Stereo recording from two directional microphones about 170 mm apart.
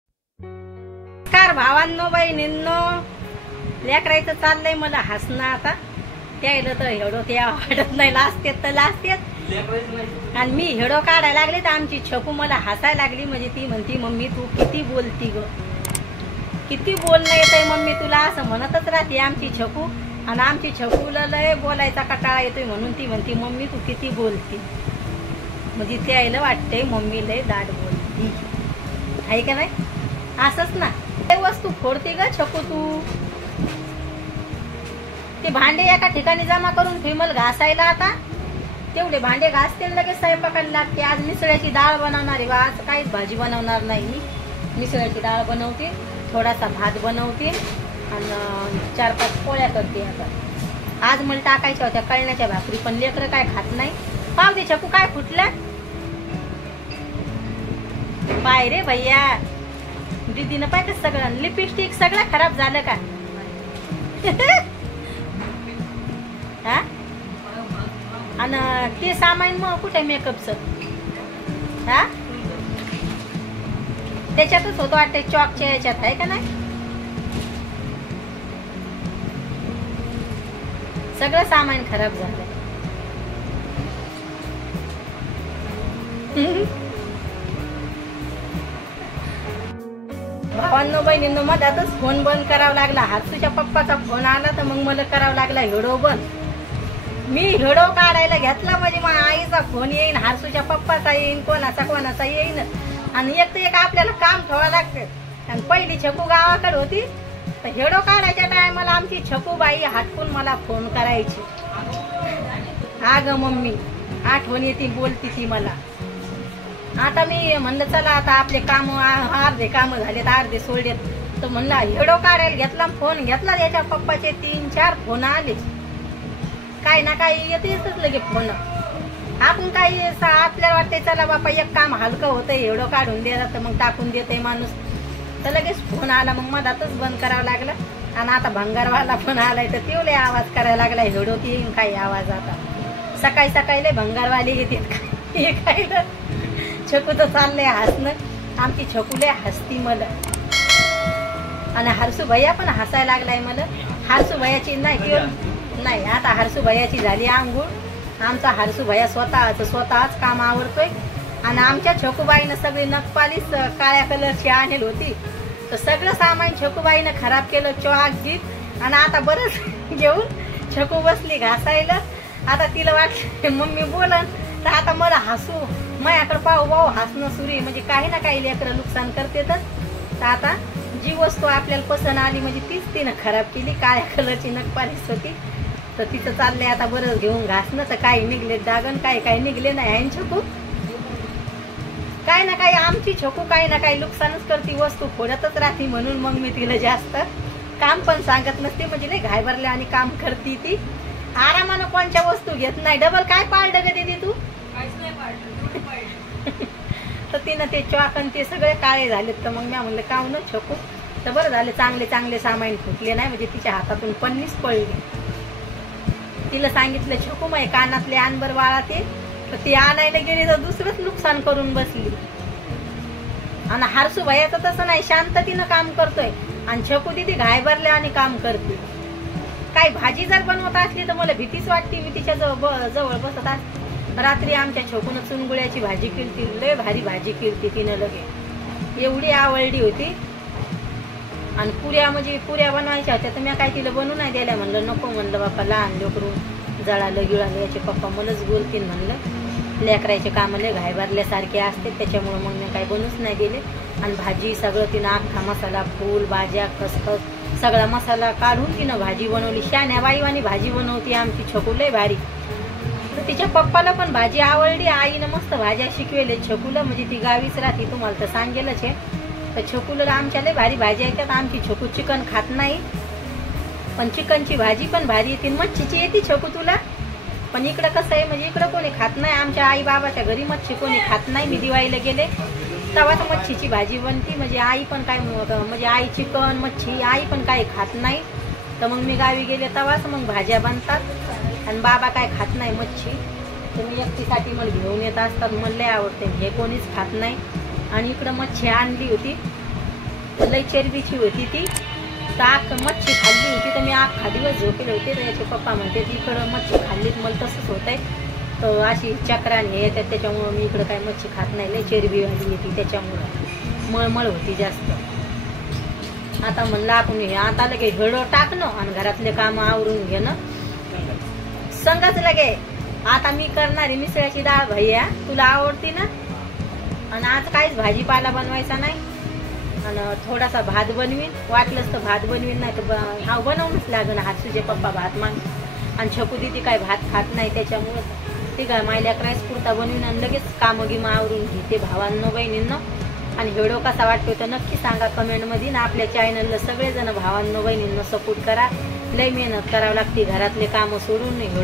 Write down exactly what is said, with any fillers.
नमस्कार भावांनो बहिणींनो, लेकरायचं चाललंय मला हसणं. आता त्याला तर हेडो त्या वाटत नाही, लाजतेत तर लाजतेत. आणि मी हेडो काढायला लागले तर आमची छकू मला हसायला लागली. म्हणजे ती म्हणती मम्मी तू किती बोलती ग, किती बोलणं येतंय मम्मी तुला, असं म्हणतच राहते आमची छकू. आणि आमची छकूला लय बोलायचा कटाळा येतोय म्हणून ती म्हणती मम्मी तू किती बोलती. म्हणजे त्याला वाटतंय मम्मी लय दाट बोलती आहे का नाही. असंच ना, ते वस्तू फोडते ग छकू तू. ते भांडे एका ठिकाणी जमा करून फिमल घासायला, आता तेवढे भांडे घासते लगेच स्वयंपाकाला लागते. आज मिसळ्याची डाळ बनवणार आहे बा, आज काहीच भाजी बनवणार नाही मी. मिसळ्याची डाळ बनवते, थोडासा भात बनवते आणि चार पाच पोळ्या करते. आता आज मला टाकायच्या होत्या कळण्याच्या भाकरी, पण लेकरं काय खात नाही. पाव दे छकू, काय फुटलं पाय रे भैया. दीदीनं पाय कसं सगळं लिपस्टिक सगळं खराब झालं का. हा आणि ते सामान मग कुठे मेकअपचं, हा त्याच्यातच होतं वाटतं, चॉकच्या याच्यात आहे का नाही. सगळं सामान खराब झालं. भावांनो बहिणींनो, मधातच फोन बंद करावा लागला. हातूच्या पप्पाचा फोन आला तर मग मला करावा लागला हेडो बंद. मी हेडो काढायला घेतला म्हणजे मग आईचा फोन येईन, हारसूच्या पप्पाचा येईन, कोणाचा कोणाचा येईन. आणि एक तर एक आपल्याला काम ठेवावं लागतं. आणि पहिली छकू गावाकडे होती तर हेडो काढायच्या टायमाला आमची छकू बाई हटकून मला फोन करायची. हा ग मम्मी आठवण येते, बोलती ती मला. आता मी म्हणलं चला आता आपले काम अर्धे काम झालेत, अर्धे सोडलेत. तर म्हणलं हेडो काढायला घेतला, फोन घेतला, याच्या पप्पाचे तीन चार फोन आले. काही ना काही येतेच लगे फोन. आपण काही आपल्याला वाटते चला बापा एक काम हलकं होतंय, हेडो काढून द्या तर मग टाकून देते माणूस. तर लगेच फोन आला, मग मधातच बंद करावं लागलं. आणि आता भंगारवाला फोन आलाय तर तेवढे आवाज करायला लागलाय हेडो ती काही आवाज. आता सकाळी सकाळी लय भंगारवाले येते काय. छकू तर चाललंय हसणं, आमची छकूले हसती मला. आणि हरसू भैया पण हसायला लागलाय मला. हरसू भैयाची नाही नाही आता हरसू भैयाची झाली आंघोळ. आमचा हरसू भैया स्वतःच स्वतःच काम आवडतोय. आणि आमच्या छकूबाईनं सगळी नखपालीस काळ्या कलरची आणेल होती तर सगळं सामान छकूबाईनं खराब केलं, चॉक गीत. आणि आता बरंच घेऊन छकू बसली घासायला. आता तिला वाटलं मम्मी बोलन तर आता मला हसू माझ्याकडे पाहू भाऊ हसणं सुरू. म्हणजे काही ना काही लेकरं नुकसान करतेतच. तर आता जी वस्तू आपल्याला पसंत आली म्हणजे तीच तिनं खराब केली. काळ्या कलरची नखपालीस होती तर तिचं चाललंय आता बरंच घेऊन घासणं. तर काही निघले डागण, काही काही निघले नाही छकू. काही ना काही आमची छोकू काही ना काही नुकसानच करती, वस्तू फोडतच राहती, म्हणून मग मी तिला जास्त काम पण सांगत नसते, म्हणजे नाही घाबरले आणि काम करती ती. आरामानं कोणच्या वस्तू घेत नाही. डबल काय पाळलं ग दीदी तू? तर तिनं ते चॉकन ते सगळे काळे झालेत. तर मग मी म्हणलं काहून छोकू, तर बरं झालं चांगले चांगले सामान फुटले नाही, म्हणजे तिच्या हातातून पन्नीस पडली. तिला सांगितलं छोकू मग कानातले आण बर बाळा ते, तर ती आणायला गेली तर दुसरंच नुकसान करून बसली. आणि हारसू भैयाचं तसं नाही, शांततेनं काम करतोय आणि छोकू दिदी घाबरले आणि काम करते. काही भाजी जर बनवत असली तर मला भीतीच वाटते, मी तिच्या जवळ जवळ बसत असते. रात्री आमच्या छोकून चुनगुळ्याची भाजी केलती, लय भारी भाजी केलती तिनं, लगे एवढी आवडली होती. आणि पुऱ्या म्हणजे पुऱ्या बनवायच्या होत्या, तर मी काय तिला बनवू नाही द्यायला, म्हणलं नको, म्हणलं बाप्पा लहान लेकरून जळालं गिळालं याचे पप्पा मलाच बोलतील, म्हणलं लेकरायचे कामाले घाबरल्यासारखे असते, त्याच्यामुळं मग मी काही बनवूच नाही दिले. आणि भाजी सगळं तिनं अख्खा मसाला फूल भाज्या खसखस सगळा मसाला काढून तिनं भाजी बनवली. शान्या बाईवानी भाजी बनवती आमची छोकू, लय भारी. तर तिच्या पप्पाला पण भाजी आवडली. आईनं मस्त भाज्या शिकवेले छोकूला, म्हणजे ती गावीच राहते, तुम्हाला तर सांगेलच आहे. तर छोकूला आमच्या लय भारी भाज्या येतात. आमची छोकू चिकन खात नाही, पण चिकनची भाजी पण भारी येते. मच्छीची येते छोकू तुला, पण इकडं कसं आहे म्हणजे इकडं कोणी खात नाही. आमच्या आई बाबाच्या घरी मच्छी कोणी खात नाही. मी दिवाळीला गेले तेव्हाच मच्छीची भाजी बनती, म्हणजे आई पण काय म्हणजे आई चिकन मच्छी आई पण काही खात नाही. तर मग मी गावी गेले तेव्हाच मग भाज्या बनतात. आणि बाबा काय खात नाही मच्छी, तर मी एकटीसाठी मला घेऊन येत असतात, मला लय आवडते, हे कोणीच खात नाही. आणि इकडं मच्छी आणली होती, लय चरबीची होती ती, तर आख मच्छी खाल्ली होती. तर मी अख्खा दिवस झोपेले होते. तर याचे पप्पा म्हणते इकडं मच्छी खाल्लीत, मला तसंच होत आहे, तर अशी चक्रान हे येतात, त्याच्यामुळं मी इकडं काय मच्छी खात नाही, लय चरबी वाली येते, त्याच्यामुळं मळमळ होती जास्त. आता म्हणलं आपण हे आता लगे घडं टाकणं आणि घरातले कामं आवरून घेणं संगच लगे. आता मी करणारी मिसळ्याची डाळ भैया, तुला आवडती ना. आणि आज काहीच भाजीपाला बनवायचा नाही, आणि थोडासा भात बनवीन, वाटलंच तर भात बनवीन, नाही तर हा बनवूनच लागण. हातचे पप्पा भात माग आणि छोकू दिदी काय भात खात नाही, त्याच्यामुळं ती काय मायल्या क्राईस पुरता बनवीन आणि लगेच कामं गिमं आवरून घेते भावांनो बहिणींनो. आणि व्हिडिओ कसा वाटतो तर नक्की सांगा कमेंटमध्ये. ना आपल्या चॅनलला सगळेजण भावांनो बहिणींनो सपोर्ट करा. लय मेहनत करावं लागते घरातले कामं सोडून.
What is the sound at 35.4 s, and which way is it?
A woman's voice, 15° left (ahead or behind).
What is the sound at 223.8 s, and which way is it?
A woman's voice, 10° left (ahead or behind).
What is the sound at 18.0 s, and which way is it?
A woman's voice, 10° left (ahead or behind).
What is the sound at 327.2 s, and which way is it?
A woman's voice, 15° left (ahead or behind).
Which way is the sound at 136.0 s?
15° left (ahead or behind).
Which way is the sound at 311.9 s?
10° left (ahead or behind).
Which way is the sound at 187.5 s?
15° left (ahead or behind).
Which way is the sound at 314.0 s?
15° left (ahead or behind).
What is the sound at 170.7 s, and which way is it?
A woman's voice, 15° left (ahead or behind).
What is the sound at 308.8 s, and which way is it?
A woman's voice, 15° left (ahead or behind).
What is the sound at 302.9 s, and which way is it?
Speech, centre (ahead or behind).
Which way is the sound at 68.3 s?
10° left (ahead or behind).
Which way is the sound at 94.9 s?
15° left (ahead or behind).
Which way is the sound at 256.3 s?
15° left (ahead or behind).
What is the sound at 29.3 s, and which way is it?
A woman's voice, 15° left (ahead or behind).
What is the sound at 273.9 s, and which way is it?
A woman's voice, 15° left (ahead or behind).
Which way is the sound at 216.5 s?
15° left (ahead or behind).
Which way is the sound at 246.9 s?
10° left (ahead or behind).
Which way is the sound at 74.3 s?
15° left (ahead or behind).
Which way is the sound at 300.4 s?
15° left (ahead or behind).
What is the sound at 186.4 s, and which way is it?
A woman's voice, 15° left (ahead or behind).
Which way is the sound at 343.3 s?
10° left (ahead or behind).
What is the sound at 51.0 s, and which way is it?
A woman's voice, 15° left (ahead or behind).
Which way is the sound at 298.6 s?
10° left (ahead or behind).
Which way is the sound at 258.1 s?
10° left (ahead or behind).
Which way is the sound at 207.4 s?
15° left (ahead or behind).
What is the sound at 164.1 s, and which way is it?
A woman's voice, 15° left (ahead or behind).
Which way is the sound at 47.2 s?
15° left (ahead or behind).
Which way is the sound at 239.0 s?
15° left (ahead or behind).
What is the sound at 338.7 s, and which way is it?
A woman's voice, 10° left (ahead or behind).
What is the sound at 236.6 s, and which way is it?
A woman's voice, 15° left (ahead or behind).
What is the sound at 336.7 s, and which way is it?
A woman's voice, 10° left (ahead or behind).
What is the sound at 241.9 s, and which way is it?
A woman's voice, 10° left (ahead or behind).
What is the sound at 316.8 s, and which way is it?
A woman's voice, 10° left (ahead or behind).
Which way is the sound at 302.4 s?
15° left (ahead or behind).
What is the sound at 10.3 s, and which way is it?
A woman's voice, 10° left (ahead or behind).